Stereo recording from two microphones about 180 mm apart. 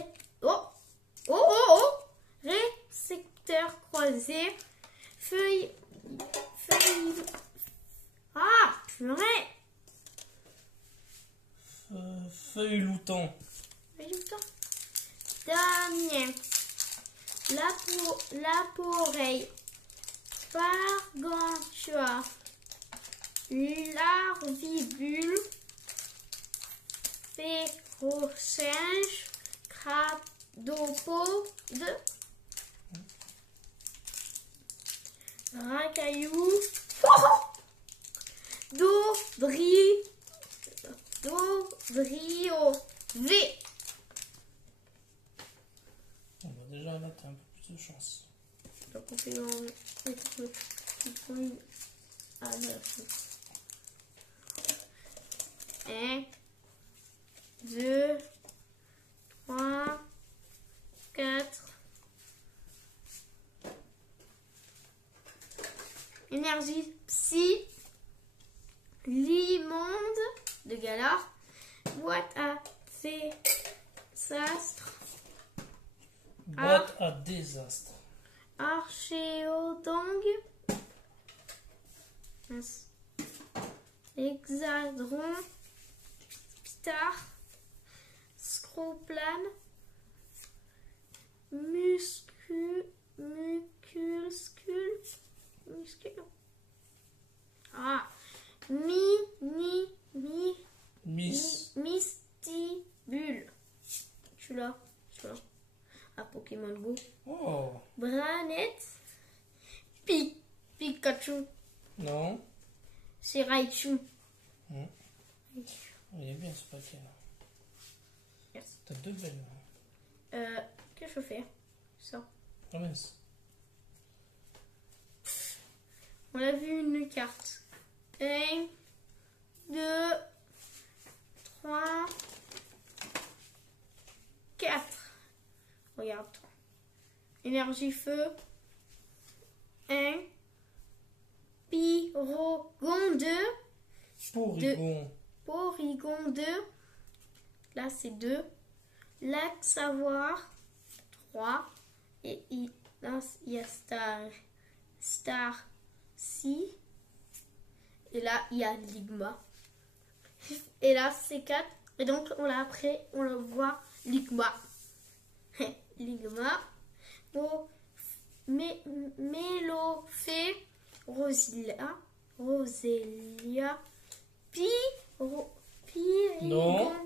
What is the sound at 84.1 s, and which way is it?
A child's voice, 5° left (ahead or behind).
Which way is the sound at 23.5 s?
Centre (ahead or behind).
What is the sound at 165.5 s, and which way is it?
A woman's voice, centre (ahead or behind).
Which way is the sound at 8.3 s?
10° left (ahead or behind).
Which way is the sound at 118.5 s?
10° left (ahead or behind).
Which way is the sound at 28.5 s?
5° left (ahead or behind).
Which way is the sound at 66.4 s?
5° left (ahead or behind).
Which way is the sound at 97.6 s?
Centre (ahead or behind).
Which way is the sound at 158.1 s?
Centre (ahead or behind).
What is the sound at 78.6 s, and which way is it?
Speech, 5° left (ahead or behind).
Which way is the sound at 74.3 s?
5° left (ahead or behind).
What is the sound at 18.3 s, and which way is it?
Child singing, 5° left (ahead or behind).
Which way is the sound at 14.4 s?
60° left (ahead or behind).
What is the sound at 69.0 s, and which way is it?
A child's voice, 5° left (ahead or behind).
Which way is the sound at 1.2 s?
5° left (ahead or behind).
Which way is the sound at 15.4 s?
5° left (ahead or behind).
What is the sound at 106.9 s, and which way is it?
Speech, 40° left (ahead or behind).